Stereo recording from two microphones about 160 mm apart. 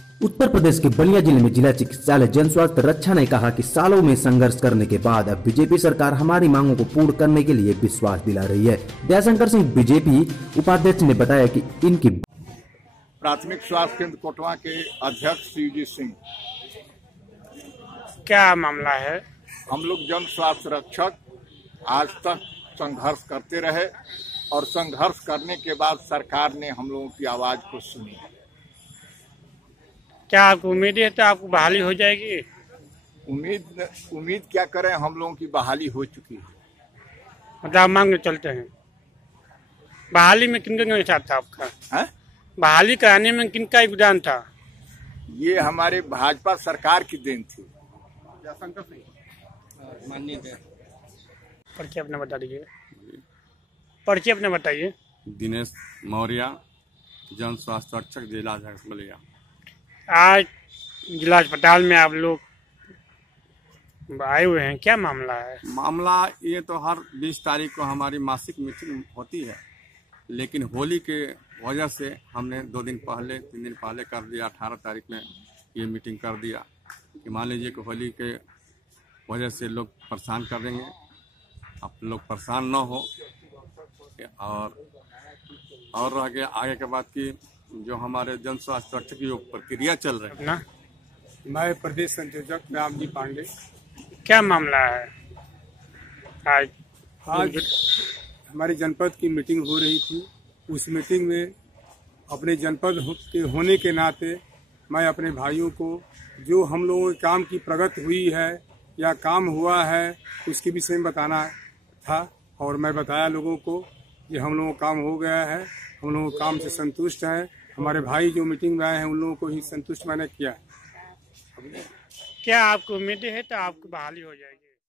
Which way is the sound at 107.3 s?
35° right (ahead or behind).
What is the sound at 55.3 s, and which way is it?
Speech, 10° right (ahead or behind).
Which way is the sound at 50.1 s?
40° right (ahead or behind).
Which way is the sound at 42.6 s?
5° left (ahead or behind).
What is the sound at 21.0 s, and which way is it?
Speech, 15° right (ahead or behind).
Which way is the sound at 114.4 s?
30° right (ahead or behind).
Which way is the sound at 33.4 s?
15° right (ahead or behind).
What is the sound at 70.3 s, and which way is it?
Speech, 10° right (ahead or behind).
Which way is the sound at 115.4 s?
10° right (ahead or behind).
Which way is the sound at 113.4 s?
10° right (ahead or behind).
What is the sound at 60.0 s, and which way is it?
Speech, centre (ahead or behind).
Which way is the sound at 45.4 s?
10° right (ahead or behind).